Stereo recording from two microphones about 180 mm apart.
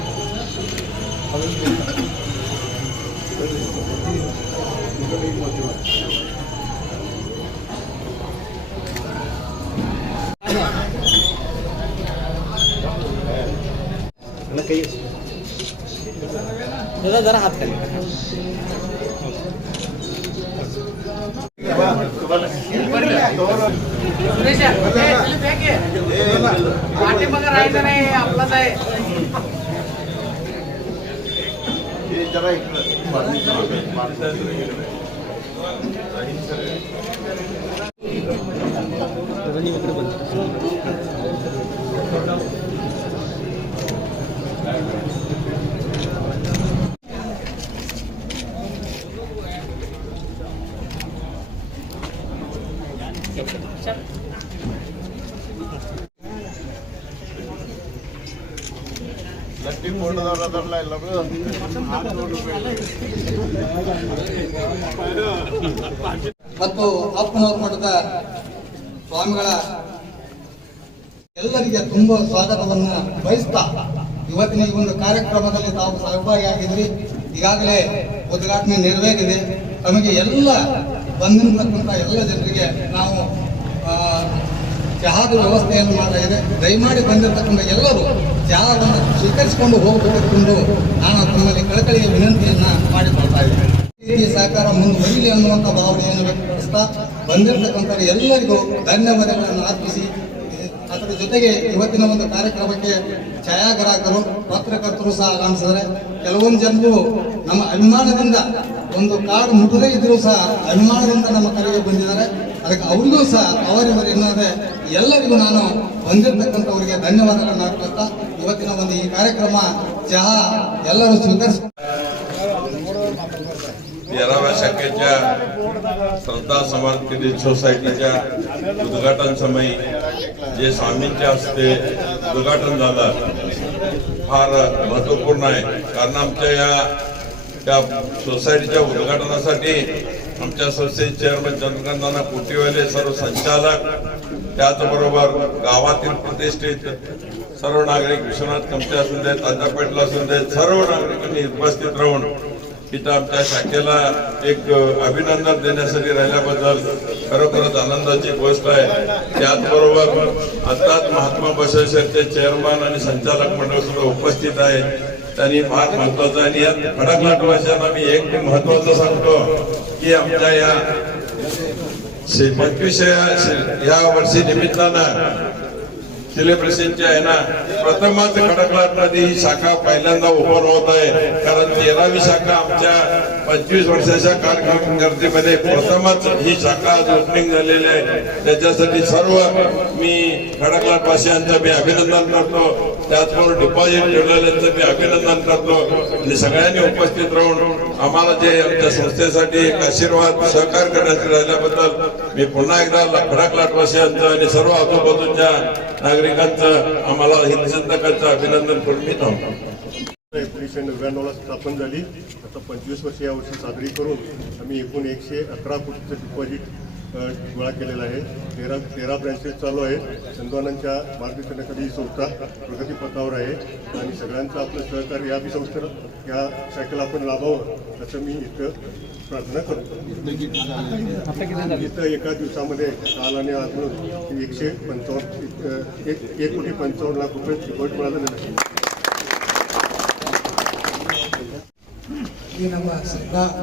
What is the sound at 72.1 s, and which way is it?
A man's voice, 45° left (ahead or behind).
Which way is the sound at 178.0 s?
60° left (ahead or behind).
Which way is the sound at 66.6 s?
30° left (ahead or behind).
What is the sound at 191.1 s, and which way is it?
A man's voice, 55° left (ahead or behind).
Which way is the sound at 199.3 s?
65° left (ahead or behind).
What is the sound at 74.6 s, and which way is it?
A man's voice, 45° left (ahead or behind).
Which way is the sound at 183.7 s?
60° left (ahead or behind).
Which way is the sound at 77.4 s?
45° left (ahead or behind).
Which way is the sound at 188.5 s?
55° left (ahead or behind).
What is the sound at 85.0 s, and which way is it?
A man's voice, 50° left (ahead or behind).